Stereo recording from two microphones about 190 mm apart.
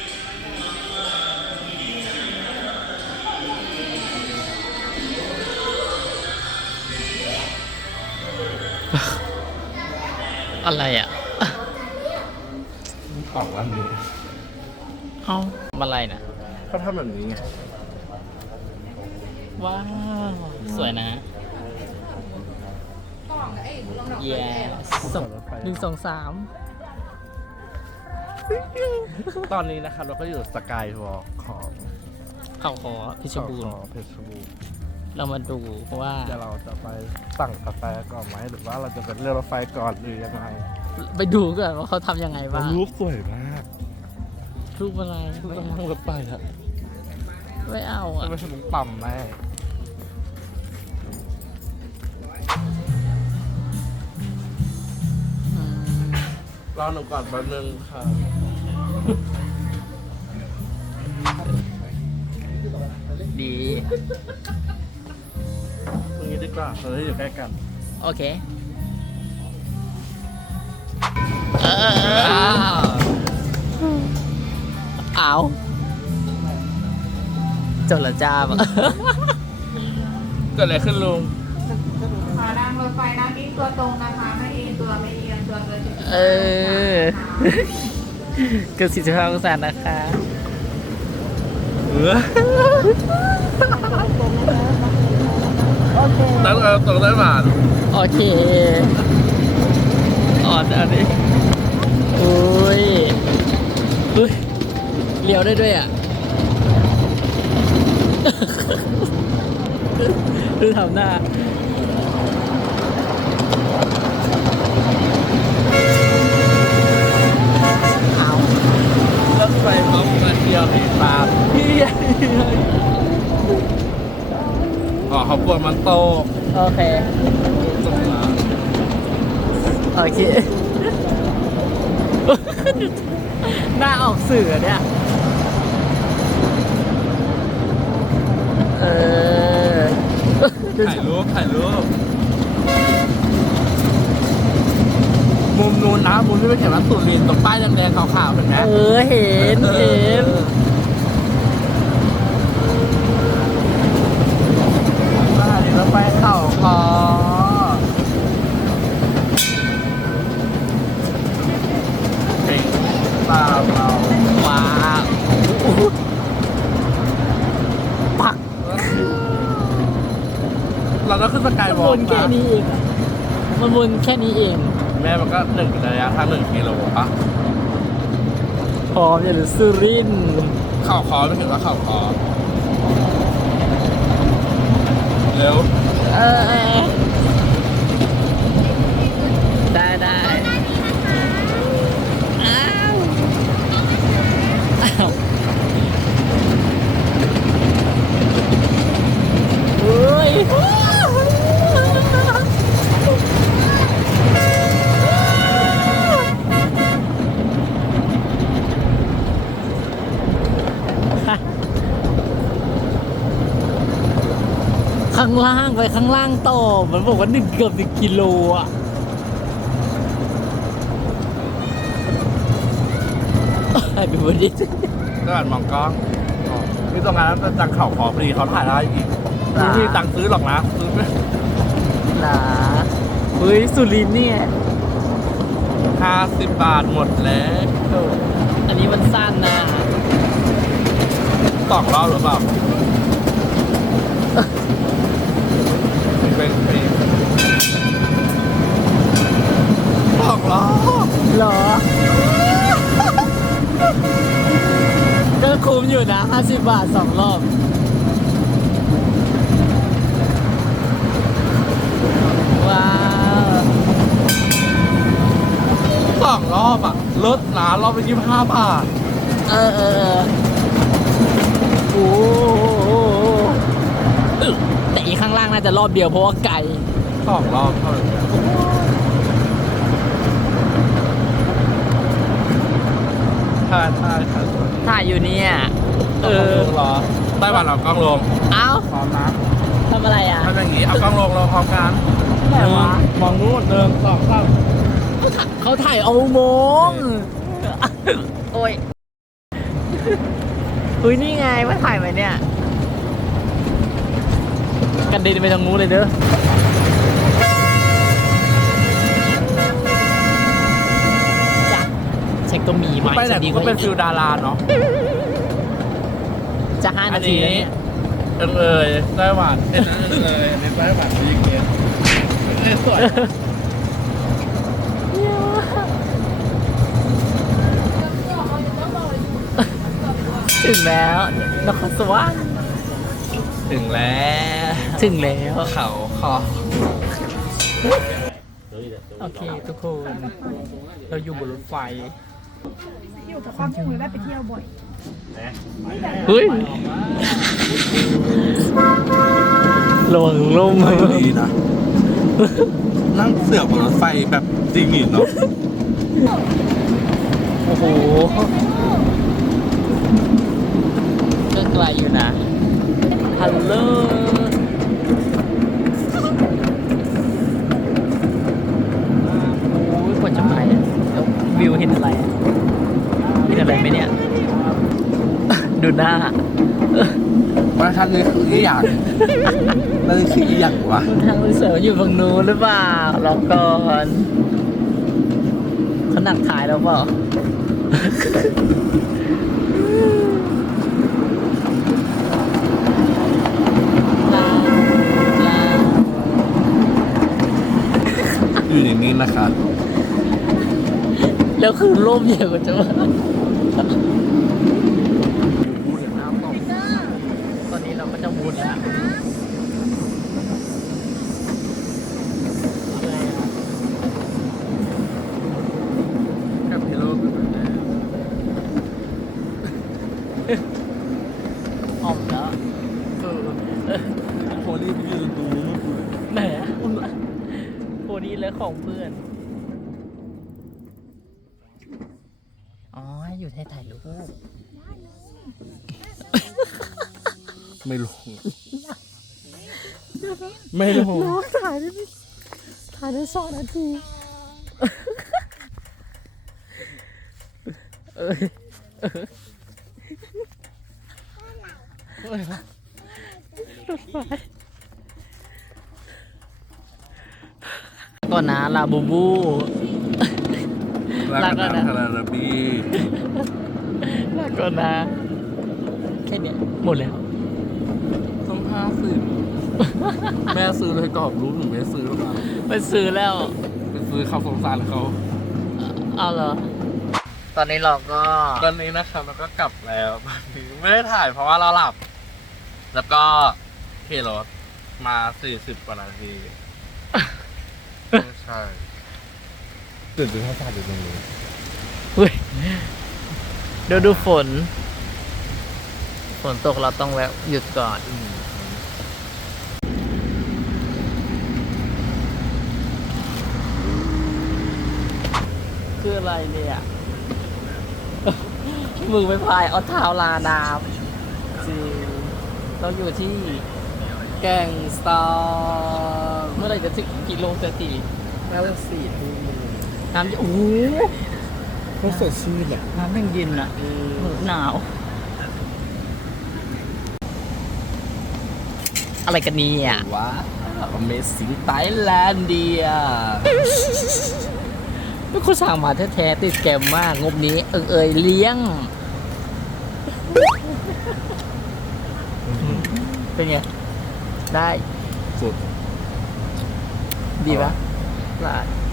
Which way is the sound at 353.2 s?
10° left (ahead or behind).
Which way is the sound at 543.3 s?
25° left (ahead or behind).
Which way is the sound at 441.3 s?
15° left (ahead or behind).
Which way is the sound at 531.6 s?
20° left (ahead or behind).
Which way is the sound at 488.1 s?
Centre (ahead or behind).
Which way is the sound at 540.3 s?
Centre (ahead or behind).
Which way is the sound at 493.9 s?
Centre (ahead or behind).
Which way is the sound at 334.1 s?
Centre (ahead or behind).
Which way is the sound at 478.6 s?
25° left (ahead or behind).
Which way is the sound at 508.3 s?
40° left (ahead or behind).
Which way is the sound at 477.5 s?
5° left (ahead or behind).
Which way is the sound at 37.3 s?
15° left (ahead or behind).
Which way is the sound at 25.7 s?
25° left (ahead or behind).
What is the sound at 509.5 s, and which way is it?
Speech, 15° left (ahead or behind).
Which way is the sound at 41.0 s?
25° left (ahead or behind).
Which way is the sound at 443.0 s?
20° left (ahead or behind).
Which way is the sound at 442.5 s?
Centre (ahead or behind).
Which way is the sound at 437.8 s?
10° left (ahead or behind).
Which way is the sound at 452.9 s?
60° left (ahead or behind).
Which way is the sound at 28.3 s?
10° left (ahead or behind).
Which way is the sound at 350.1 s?
5° right (ahead or behind).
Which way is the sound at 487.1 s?
5° right (ahead or behind).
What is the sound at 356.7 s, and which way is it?
Train, centre (ahead or behind).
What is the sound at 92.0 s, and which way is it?
Speech, 5° left (ahead or behind).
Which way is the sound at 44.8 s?
30° left (ahead or behind).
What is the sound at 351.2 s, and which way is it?
Speech, 10° left (ahead or behind).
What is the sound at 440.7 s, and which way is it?
Speech, 30° left (ahead or behind).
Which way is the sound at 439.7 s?
20° left (ahead or behind).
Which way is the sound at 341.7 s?
5° left (ahead or behind).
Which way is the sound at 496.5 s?
Centre (ahead or behind).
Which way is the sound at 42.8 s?
45° left (ahead or behind).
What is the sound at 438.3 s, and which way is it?
Cricket, 10° left (ahead or behind).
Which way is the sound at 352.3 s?
10° left (ahead or behind).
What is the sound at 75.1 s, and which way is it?
Music, 30° left (ahead or behind).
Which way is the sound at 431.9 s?
25° right (ahead or behind).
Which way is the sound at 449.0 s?
10° left (ahead or behind).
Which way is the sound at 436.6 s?
25° left (ahead or behind).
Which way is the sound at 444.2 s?
55° left (ahead or behind).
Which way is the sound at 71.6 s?
5° left (ahead or behind).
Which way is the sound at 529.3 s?
5° left (ahead or behind).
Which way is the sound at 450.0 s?
15° left (ahead or behind).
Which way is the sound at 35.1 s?
30° left (ahead or behind).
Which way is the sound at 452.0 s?
15° left (ahead or behind).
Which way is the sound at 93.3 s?
15° left (ahead or behind).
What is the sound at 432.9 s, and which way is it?
Speech, 10° left (ahead or behind).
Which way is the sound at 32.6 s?
30° left (ahead or behind).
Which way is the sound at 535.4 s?
35° left (ahead or behind).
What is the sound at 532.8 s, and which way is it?
Speech, 20° left (ahead or behind).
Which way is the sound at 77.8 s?
15° left (ahead or behind).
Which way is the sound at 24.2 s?
35° right (ahead or behind).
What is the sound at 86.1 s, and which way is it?
Speech, 20° left (ahead or behind).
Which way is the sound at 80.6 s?
Centre (ahead or behind).